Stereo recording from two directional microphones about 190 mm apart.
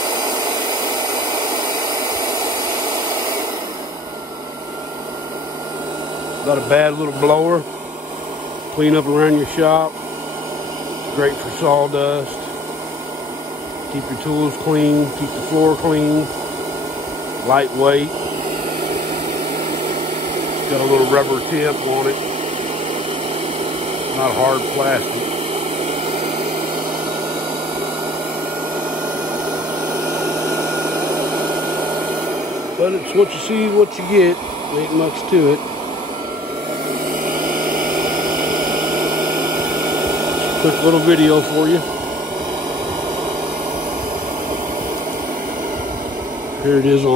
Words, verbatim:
Got a bad little blower. Clean up around your shop. It's great for sawdust. Keep your tools clean. Keep the floor clean. Lightweight. It's got a little rubber tip on it. Not hard plastic. But it's what you see, what you get. Ain't much to it. Quick little video for you. Here it is on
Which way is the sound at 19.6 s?
30° right (ahead or behind).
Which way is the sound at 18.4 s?
45° right (ahead or behind).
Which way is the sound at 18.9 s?
30° right (ahead or behind).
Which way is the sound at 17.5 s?
5° right (ahead or behind).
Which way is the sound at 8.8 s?
5° right (ahead or behind).